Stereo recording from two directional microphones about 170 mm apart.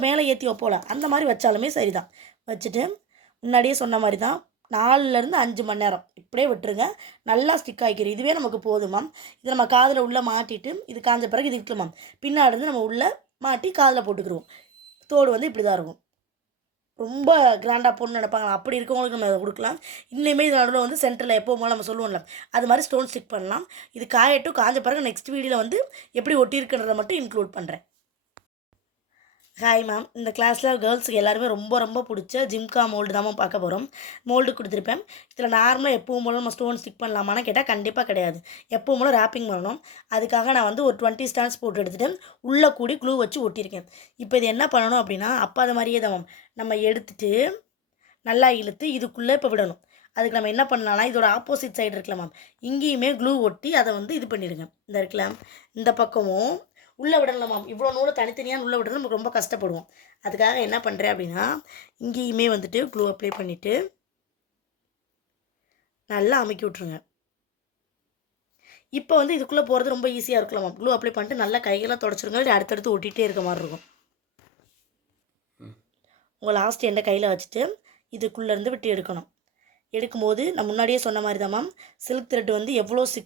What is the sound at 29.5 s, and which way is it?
Speech, 45° left (ahead or behind).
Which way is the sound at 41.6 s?
35° left (ahead or behind).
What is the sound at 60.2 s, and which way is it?
Speech, 70° left (ahead or behind).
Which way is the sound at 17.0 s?
30° right (ahead or behind).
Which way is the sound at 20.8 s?
40° right (ahead or behind).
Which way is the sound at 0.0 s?
35° right (ahead or behind).